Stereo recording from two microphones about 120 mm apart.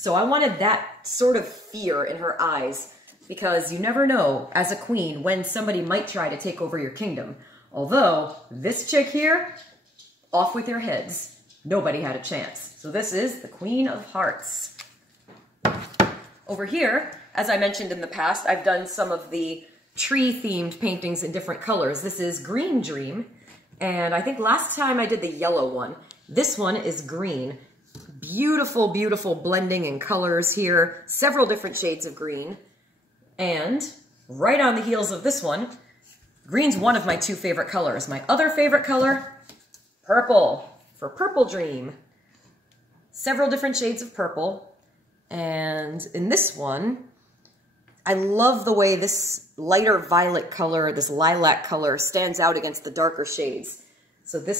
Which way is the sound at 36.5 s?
Centre (ahead or behind).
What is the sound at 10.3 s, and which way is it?
A woman's voice, 20° right (ahead or behind).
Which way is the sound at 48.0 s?
20° right (ahead or behind).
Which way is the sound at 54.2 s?
10° right (ahead or behind).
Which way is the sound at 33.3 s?
Centre (ahead or behind).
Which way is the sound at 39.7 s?
5° right (ahead or behind).